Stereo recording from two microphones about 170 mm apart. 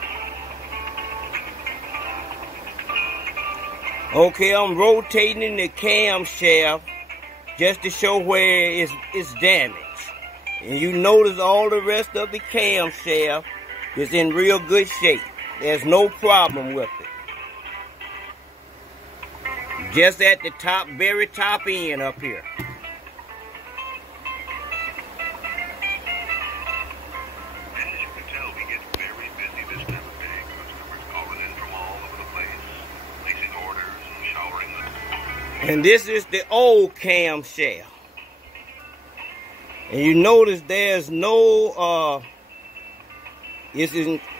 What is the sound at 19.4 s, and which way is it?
Music, 15° right (ahead or behind).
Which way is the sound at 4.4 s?
10° left (ahead or behind).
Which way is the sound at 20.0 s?
10° left (ahead or behind).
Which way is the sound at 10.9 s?
10° left (ahead or behind).